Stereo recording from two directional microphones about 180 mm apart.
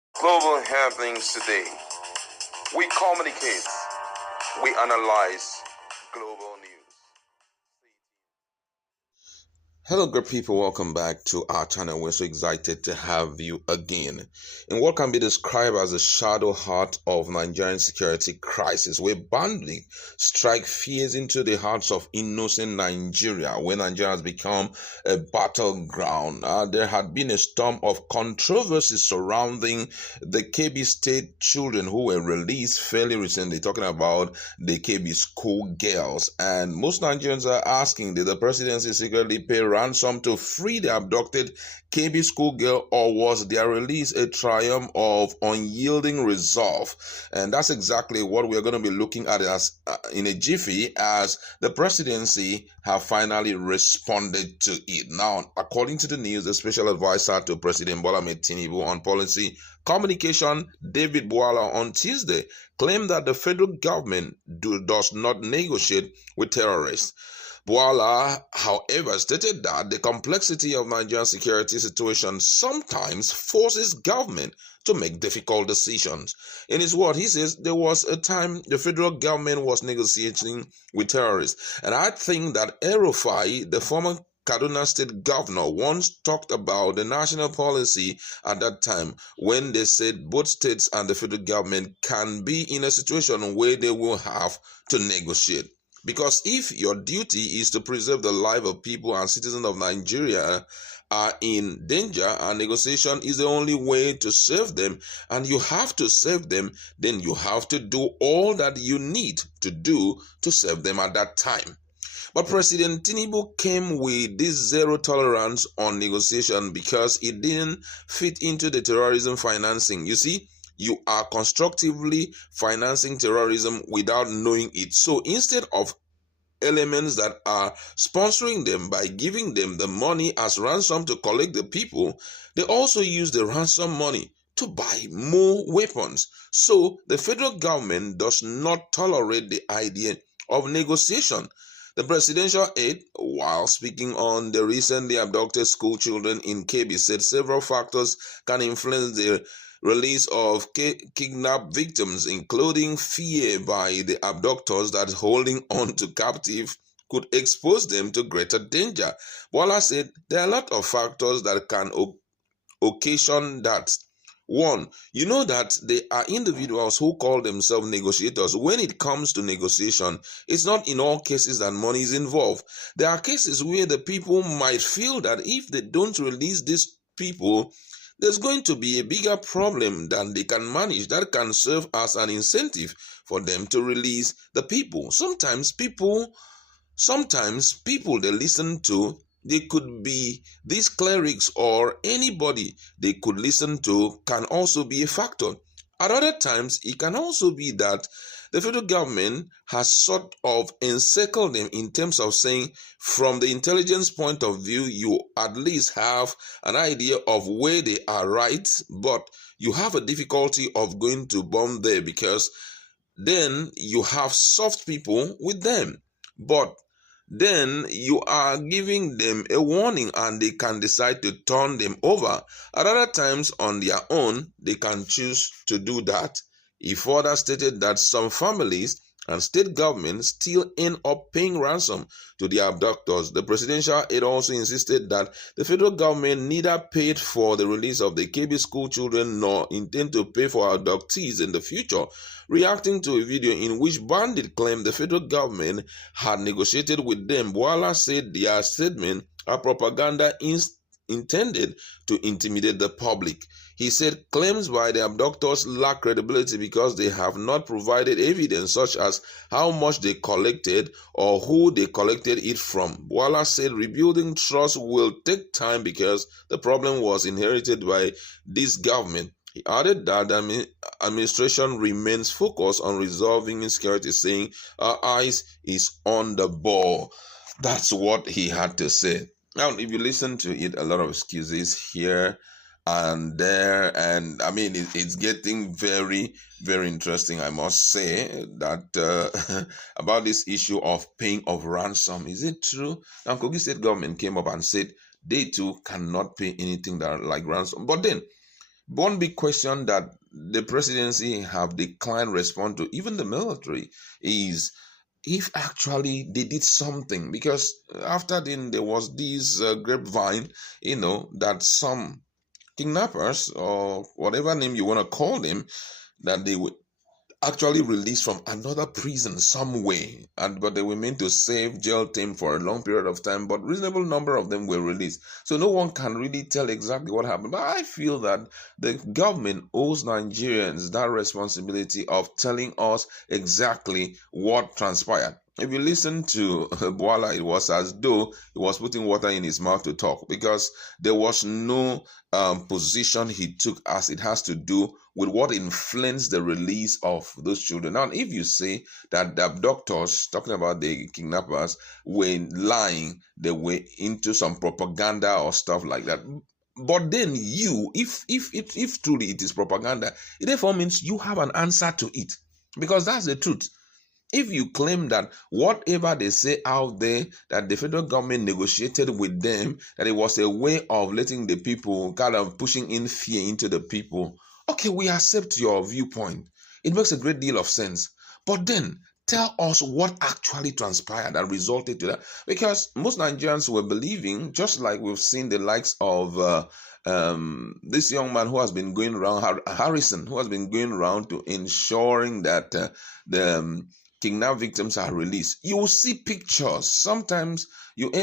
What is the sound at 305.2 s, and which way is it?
Speech, 20° left (ahead or behind).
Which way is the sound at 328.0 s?
10° left (ahead or behind).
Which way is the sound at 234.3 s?
20° left (ahead or behind).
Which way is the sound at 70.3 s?
20° left (ahead or behind).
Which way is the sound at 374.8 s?
15° left (ahead or behind).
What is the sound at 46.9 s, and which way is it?
Speech, 15° left (ahead or behind).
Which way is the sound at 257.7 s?
20° left (ahead or behind).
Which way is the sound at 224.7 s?
25° left (ahead or behind).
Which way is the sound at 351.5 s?
15° left (ahead or behind).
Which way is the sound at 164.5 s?
20° left (ahead or behind).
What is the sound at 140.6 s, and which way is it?
Speech, 20° left (ahead or behind).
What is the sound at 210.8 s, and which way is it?
Speech, 25° left (ahead or behind).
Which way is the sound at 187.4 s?
20° left (ahead or behind).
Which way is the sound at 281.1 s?
15° left (ahead or behind).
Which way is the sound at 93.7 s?
25° left (ahead or behind).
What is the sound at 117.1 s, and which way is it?
A man's voice, 20° left (ahead or behind).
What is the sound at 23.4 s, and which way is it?
Speech, 15° left (ahead or behind).